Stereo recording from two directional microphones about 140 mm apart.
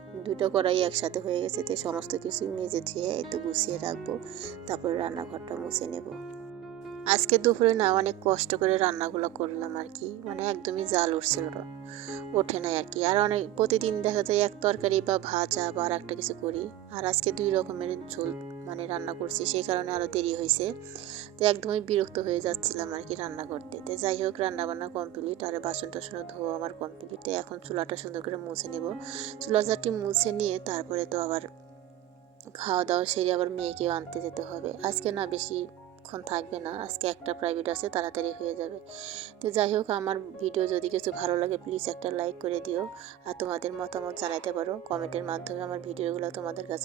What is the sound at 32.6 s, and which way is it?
Speech, 45° right (ahead or behind).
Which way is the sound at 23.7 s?
45° right (ahead or behind).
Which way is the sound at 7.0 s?
50° right (ahead or behind).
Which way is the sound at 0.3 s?
40° right (ahead or behind).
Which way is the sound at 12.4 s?
50° right (ahead or behind).